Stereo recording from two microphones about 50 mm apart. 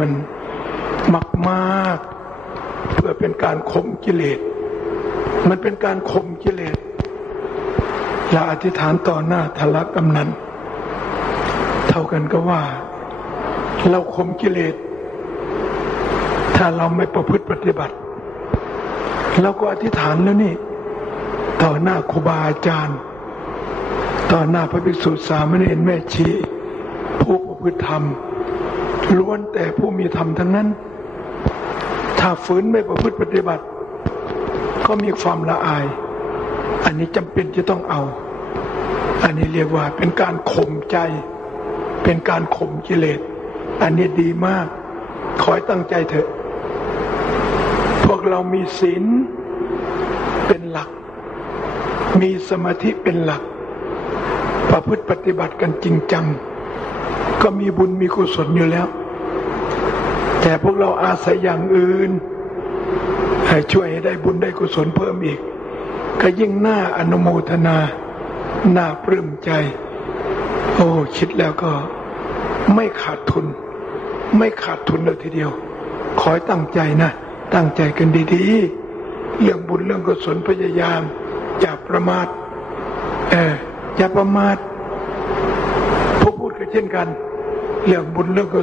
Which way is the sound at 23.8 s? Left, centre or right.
Left.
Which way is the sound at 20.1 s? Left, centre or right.
Left.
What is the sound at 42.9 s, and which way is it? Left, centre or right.
Speech, left.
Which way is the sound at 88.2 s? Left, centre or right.
Left.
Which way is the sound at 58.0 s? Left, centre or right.
Left.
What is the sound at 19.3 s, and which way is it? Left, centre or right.
A man's voice, left.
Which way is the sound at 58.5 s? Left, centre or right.
Left.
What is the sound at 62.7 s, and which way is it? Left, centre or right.
Music, centre.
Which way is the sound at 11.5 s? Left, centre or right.
Left.